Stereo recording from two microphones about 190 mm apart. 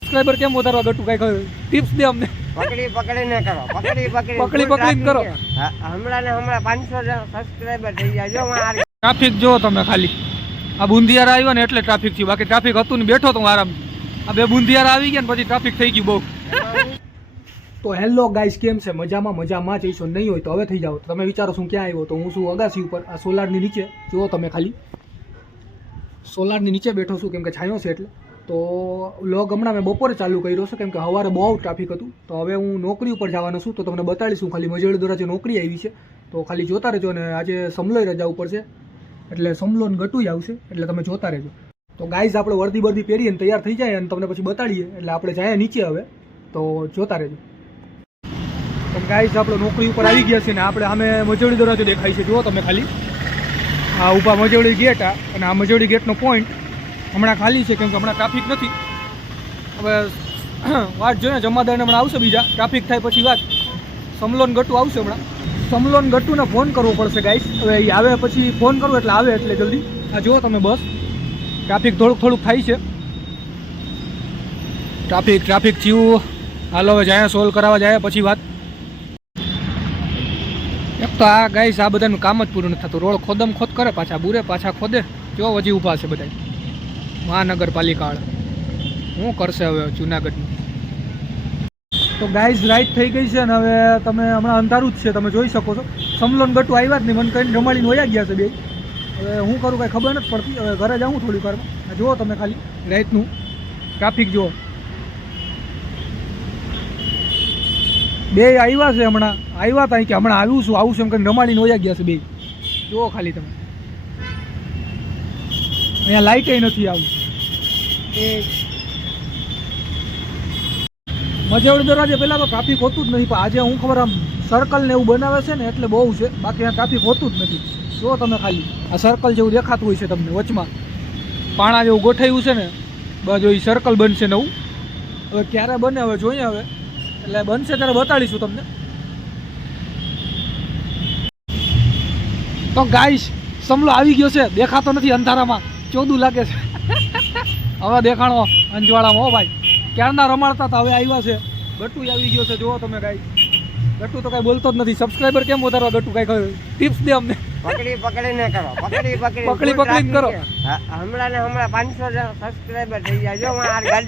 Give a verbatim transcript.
Subscriber કેમ વધારવા ગટુ કઈ ટિપ્સ દે અમને. પકડી પકડીને કરો, પકડી પકડી પકડી પકડીને કરો. હમણાં ને હમણાં પાંચસો સબસ્ક્રાઇબર થઈ જાય. જો ટ્રાફિક જો તમે ખાલી આ બુંદિયારા આવ્યો ને એટલે ટ્રાફિક થયું, બાકી ટ્રાફિક હતું ને બેઠો તો આરામ. આ બે બુંદિયારા આવી ગયા ને પછી ટ્રાફિક થઈ ગયું બહુ. તો હેલો ગાઈસ, કેમ છે? મજામાં મજામાં જઈશો નહીં હોય તો હવે થઈ જાઓ. તમે વિચારો શું ક્યાં આવ્યો? તો હું શું અગાસી ઉપર આ સોલારની નીચે. જુઓ તમે ખાલી સોલારની નીચે બેઠો છું કેમ કે છાંયો છે એટલે. તો વ્લોગ હમણાં મેં બપોરે ચાલુ કર્યો છે કેમ કે સવારે બહુ ટ્રાફિક હતું. તો હવે હું નોકરી ઉપર જવાનો છું તો તમને બતાડીશું. ખાલી મજેડી દ્વારા જે નોકરી આવી છે તો ખાલી જોતા રહેજો. ને આજે સમલોય રજા ઉપર છે એટલે સમલો ને ગટું આવશે એટલે તમે જોતા રહેજો. તો ગાઈઝ આપણે વર્દી બર્દી પહેરીને તૈયાર થઈ જાય અને તમને પછી બતાડીએ. એટલે આપણે જાય નીચે હવે, તો જોતા રહેજો. તો ગાઈઝ આપણે નોકરી ઉપર આવી ગયા છે ને આપણે સામે મજેડી દરવાજો દેખાય છે. જુઓ તમે ખાલી આ ઊભા મજેડી ગેટ. આ અને આ મજેડી ગેટનો પોઈન્ટ હમણાં ખાલી છે કેમ કે હમણાં ટ્રાફિક નથી. હવે વાત જોઈએ જમાદારને હમણાં આવશે બીજા. ટ્રાફિક થાય પછી વાત. સમલોન ગટુ આવશે હમણાં. સમલોન ગટુને ફોન કરવો પડશે ગાઈસ. હવે એ આવે પછી ફોન કરવો એટલે આવે એટલે જલ્દી. આ જુઓ તમે બસ ટ્રાફિક થોડુંક થોડુંક થાય છે. ટ્રાફિક ટ્રાફિક થયું. હાલો હવે જાય સોલ્વ કરાવવા જાય પછી વાત. એક તો આ ગાઈસ આ બધાનું કામ જ પૂરું નથી થતું. રોડ ખોદમ ખોદ કરે પાછા બુરે પાછા ખોદે. જો હજી ઊભા છે બધા મહાનગરપાલિકાવાળા. શું કરશે હવે જુનાગઢનું? તો ગાઈઝ રાઈટ થઈ ગઈ છે ને હવે તમે હમણાં અંધારું જ છે તમે જોઈ શકો છો. સમલોન ગટુ આવ્યા જ નહીં, મને કહીને રમાડીને વયા ગયા છે બે. હવે હું કરું કાંઈ ખબર નથી પડતી. હવે ઘરે જાઉં થોડીક વારમાં. જુઓ તમે ખાલી રાઈટનું ટ્રાફિક જુઓ. બે આવ્યા છે હમણાં આવ્યા હતા કે હમણાં આવ્યું છું આવું છું એમ કરીને રમાડીને વયા ગયા છે બે. જુઓ ખાલી તમે અહીંયા લાઇટે નથી આવું. એ મજેવડી દરવાજે પહેલાં તો ટ્રાફિક હોતું જ નથી, પણ આજે હું ખબર આમ સર્કલ ને એવું બનાવે છે ને એટલે બહુ છે. બાકી અહીંયા ટ્રાફિક હોતું જ નથી. જો તમે ખાલી આ સર્કલ જેવું દેખાતું હોય છે તમને વચમાં પાણા જેવું ગોઠવ્યું છે ને બસ એ સર્કલ બનશે નવું. હવે ક્યારે બને હવે જોઈએ. હવે એટલે બનશે ત્યારે બતાડીશું તમને. તો ગાઈસ સમલો આવી ગયો છે, દેખાતો નથી અંધારામાં. ચોદું લાગે છે. હવે દેખાણો અંજવાળામાં. હો ભાઈ ક્યારના રમાડતા હતા હવે આવ્યા છે. ગટુ આવી ગયો છે. જુઓ તમે ગાઈસ ગટુ તો કાંઈ બોલતો જ નથી. સબસ્ક્રાઇબર કેમ વધારવા ગટુ કાંઈ ટિપ્સ દે અમને. પકડી પકડીને કરો, પકડી પકડી પકડી પકડીને કરો. હમણાં ને હમણાં પાંચસો સબસ્ક્રાઇબર થઈ જાય. જો આ ગાડી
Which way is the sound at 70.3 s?
50° left (ahead or behind).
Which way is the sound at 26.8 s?
15° left (ahead or behind).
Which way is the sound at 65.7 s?
15° left (ahead or behind).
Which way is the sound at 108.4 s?
10° left (ahead or behind).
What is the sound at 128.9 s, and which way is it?
Speech, 45° left (ahead or behind).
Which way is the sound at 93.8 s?
15° left (ahead or behind).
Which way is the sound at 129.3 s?
20° left (ahead or behind).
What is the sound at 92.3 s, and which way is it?
Speech, 15° left (ahead or behind).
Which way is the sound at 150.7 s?
40° left (ahead or behind).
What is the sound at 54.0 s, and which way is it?
Speech, 20° left (ahead or behind).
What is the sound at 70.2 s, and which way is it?
Speech, 60° left (ahead or behind).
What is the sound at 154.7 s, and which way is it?
Speech, 20° left (ahead or behind).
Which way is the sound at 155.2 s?
5° left (ahead or behind).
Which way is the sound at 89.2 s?
Centre (ahead or behind).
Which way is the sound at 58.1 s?
Centre (ahead or behind).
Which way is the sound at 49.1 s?
10° left (ahead or behind).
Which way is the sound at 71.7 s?
5° left (ahead or behind).